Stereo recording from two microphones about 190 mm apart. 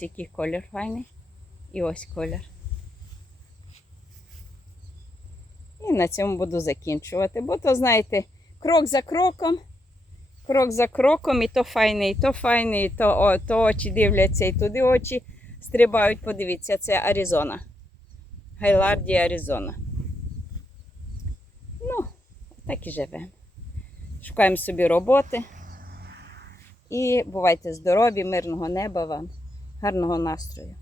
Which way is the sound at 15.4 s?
10° left (ahead or behind).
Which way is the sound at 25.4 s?
40° right (ahead or behind).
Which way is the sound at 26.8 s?
15° left (ahead or behind).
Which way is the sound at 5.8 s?
15° left (ahead or behind).